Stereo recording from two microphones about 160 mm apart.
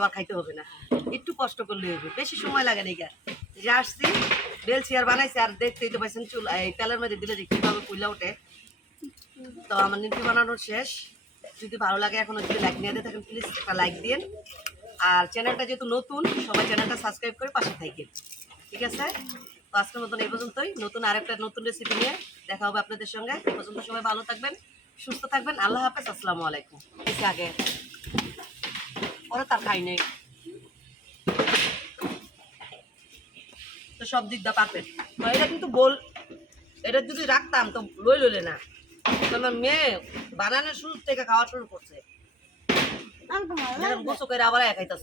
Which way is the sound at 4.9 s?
15° left (ahead or behind).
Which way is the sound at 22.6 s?
15° left (ahead or behind).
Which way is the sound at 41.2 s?
30° left (ahead or behind).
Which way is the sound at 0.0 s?
10° left (ahead or behind).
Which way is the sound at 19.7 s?
10° left (ahead or behind).